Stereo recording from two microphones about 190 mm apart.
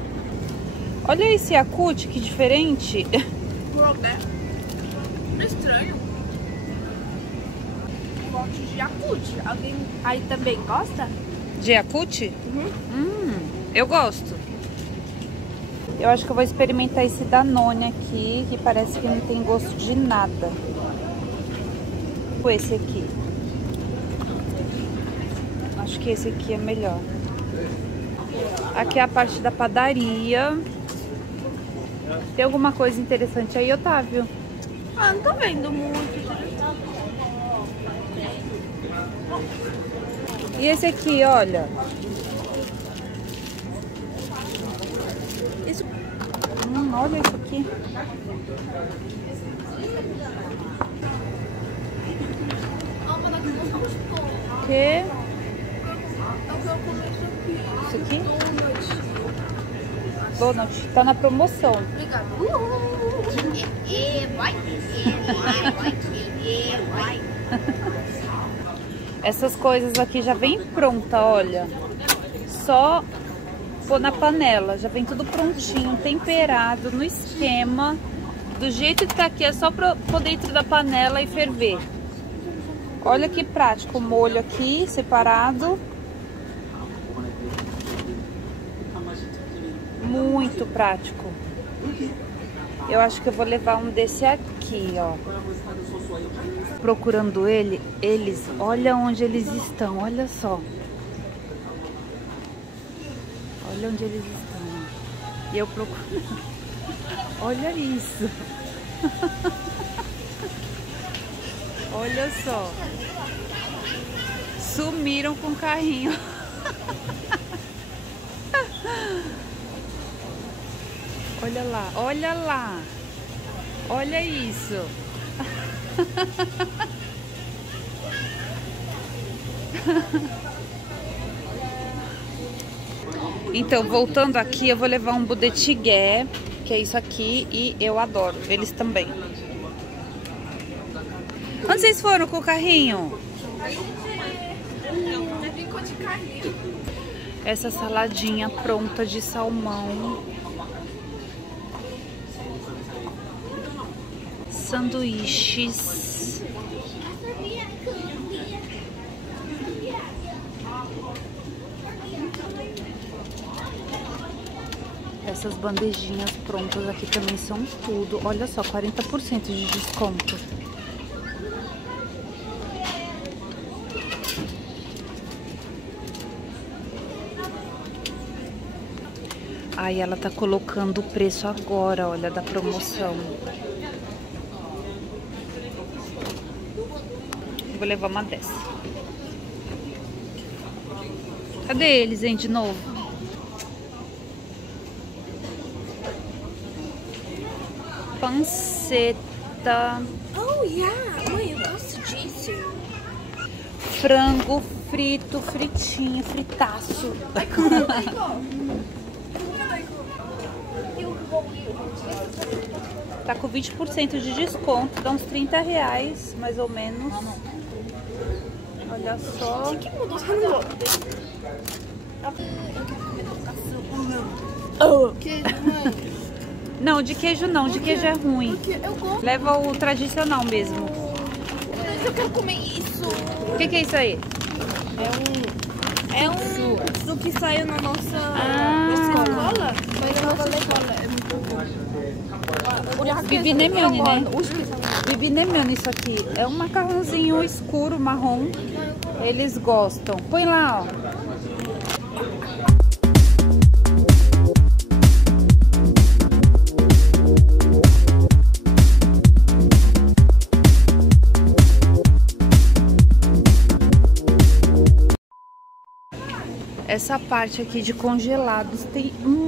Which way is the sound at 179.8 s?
Centre (ahead or behind).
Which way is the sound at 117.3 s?
Centre (ahead or behind).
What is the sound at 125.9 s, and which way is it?
Speech, 5° right (ahead or behind).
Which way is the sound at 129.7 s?
5° right (ahead or behind).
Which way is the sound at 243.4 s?
25° left (ahead or behind).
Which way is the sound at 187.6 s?
Centre (ahead or behind).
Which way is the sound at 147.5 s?
5° right (ahead or behind).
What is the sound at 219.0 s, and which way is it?
Speech, 15° left (ahead or behind).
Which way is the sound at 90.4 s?
10° right (ahead or behind).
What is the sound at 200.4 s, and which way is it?
Speech, 55° right (ahead or behind).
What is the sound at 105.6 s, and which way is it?
Speech, 10° right (ahead or behind).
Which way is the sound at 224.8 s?
20° right (ahead or behind).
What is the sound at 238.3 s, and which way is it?
Speech, 5° left (ahead or behind).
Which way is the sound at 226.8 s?
5° right (ahead or behind).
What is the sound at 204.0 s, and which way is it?
Speech, 5° left (ahead or behind).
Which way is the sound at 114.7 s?
Centre (ahead or behind).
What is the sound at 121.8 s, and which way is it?
Speech, centre (ahead or behind).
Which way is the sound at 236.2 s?
35° left (ahead or behind).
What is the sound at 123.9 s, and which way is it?
Speech, 5° right (ahead or behind).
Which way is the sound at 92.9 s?
15° right (ahead or behind).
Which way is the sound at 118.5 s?
Centre (ahead or behind).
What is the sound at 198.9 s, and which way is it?
Speech, 5° right (ahead or behind).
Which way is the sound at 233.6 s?
Centre (ahead or behind).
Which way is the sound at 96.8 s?
10° right (ahead or behind).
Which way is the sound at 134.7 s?
20° right (ahead or behind).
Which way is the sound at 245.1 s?
15° left (ahead or behind).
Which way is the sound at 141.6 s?
20° right (ahead or behind).